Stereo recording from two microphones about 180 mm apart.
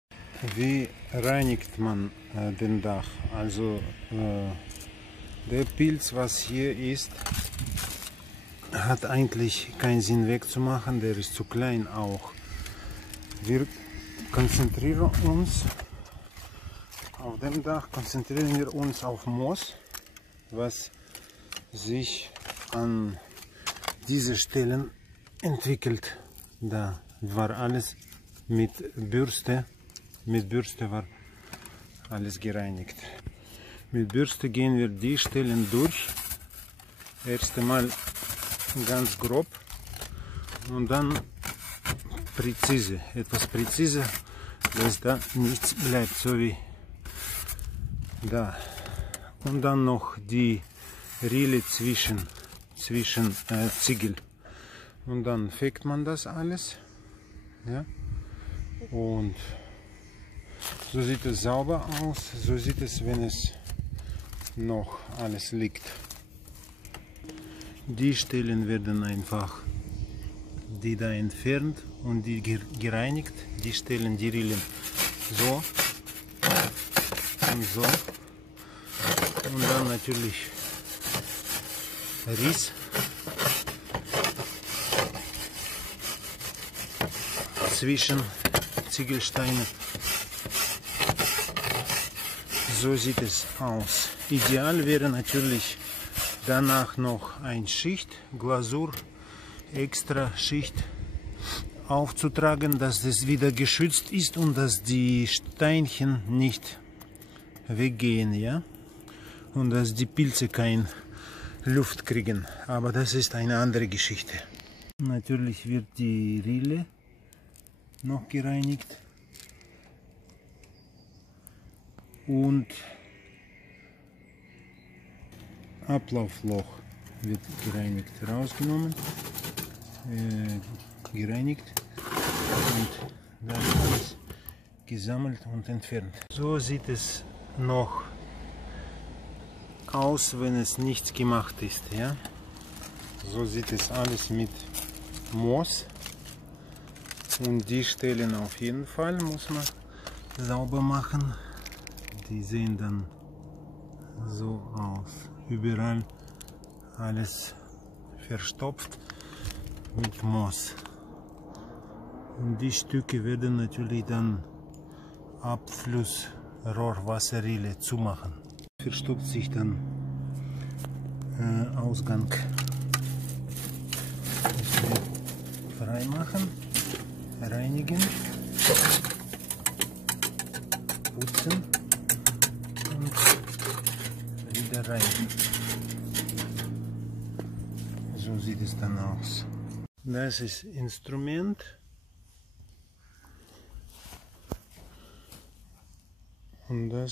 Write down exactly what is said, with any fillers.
Wie reinigt man äh, den Dach? Also äh, der Pilz, was hier ist, hat eigentlich keinen Sinn wegzumachen, der ist zu klein auch. Wir konzentrieren uns auf dem Dach, konzentrieren wir uns auf Moos, was sich an diese Stellen entwickelt. Da war alles mit Bürste. Mit Bürste war alles gereinigt. Mit Bürste gehen wir die Stellen durch. Erst einmal ganz grob und dann präzise, etwas präzise, dass da nichts bleibt, so wie da. Und dann noch die Rille zwischen, zwischen äh, Ziegel. Und dann fegt man das alles. Ja? Und so sieht es sauber aus, so sieht es, wenn es noch alles liegt. Die Stellen werden einfach, die da entfernt und die gereinigt. Die Stellen, die Rillen so und so. Und dann natürlich Riss. Zwischen Ziegelsteine. So sieht es aus. Ideal wäre natürlich danach noch eine Schicht, Glasur, extra Schicht aufzutragen, dass es wieder geschützt ist und dass die Steinchen nicht weggehen, ja? Und dass die Pilze keine Luft kriegen. Aber das ist eine andere Geschichte. Natürlich wird die Rille noch gereinigt. Und Ablaufloch wird gereinigt, rausgenommen, äh, gereinigt und dann alles gesammelt und entfernt. So sieht es noch aus, wenn es nichts gemacht ist. Ja? So sieht es alles mit Moos und die Stellen auf jeden Fall muss man sauber machen. Die sehen dann so aus. Überall alles verstopft mit Moos. Und die Stücke werden natürlich dann Abfluss, Rohrwasserrille zumachen. Verstopft sich dann äh, Ausgang. Das wir frei machen, reinigen, putzen. Wieder rein. So sieht es dann aus. Das ist Instrument. Und das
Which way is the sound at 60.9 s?
10° left (ahead or behind).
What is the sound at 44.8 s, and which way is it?
Rub, 10° left (ahead or behind).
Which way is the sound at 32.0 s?
5° left (ahead or behind).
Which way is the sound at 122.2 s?
10° left (ahead or behind).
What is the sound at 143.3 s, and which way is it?
Speech, 10° left (ahead or behind).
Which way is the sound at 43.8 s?
10° left (ahead or behind).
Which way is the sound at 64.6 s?
5° left (ahead or behind).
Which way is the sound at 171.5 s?
10° left (ahead or behind).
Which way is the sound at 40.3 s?
10° left (ahead or behind).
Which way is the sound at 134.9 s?
Centre (ahead or behind).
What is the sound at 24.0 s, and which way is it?
Speech, 15° right (ahead or behind).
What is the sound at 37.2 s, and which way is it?
Speech, 10° left (ahead or behind).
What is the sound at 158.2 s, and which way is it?
Speech, 5° left (ahead or behind).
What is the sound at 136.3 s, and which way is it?
Speech, 5° left (ahead or behind).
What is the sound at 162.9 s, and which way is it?
Speech, 5° right (ahead or behind).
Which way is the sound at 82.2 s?
Centre (ahead or behind).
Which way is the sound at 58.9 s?
10° left (ahead or behind).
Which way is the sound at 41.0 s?
Centre (ahead or behind).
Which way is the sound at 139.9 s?
5° left (ahead or behind).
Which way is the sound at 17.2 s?
5° left (ahead or behind).